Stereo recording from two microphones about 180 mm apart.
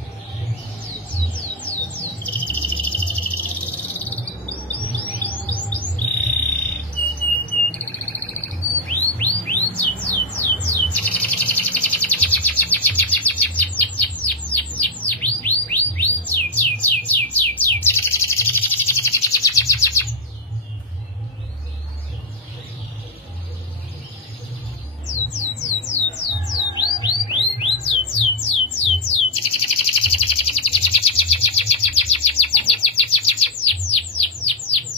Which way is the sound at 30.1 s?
30° left (ahead or behind).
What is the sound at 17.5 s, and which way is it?
Bird, 10° left (ahead or behind).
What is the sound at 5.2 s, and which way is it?
Chirp, 10° left (ahead or behind).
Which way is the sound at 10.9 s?
10° left (ahead or behind).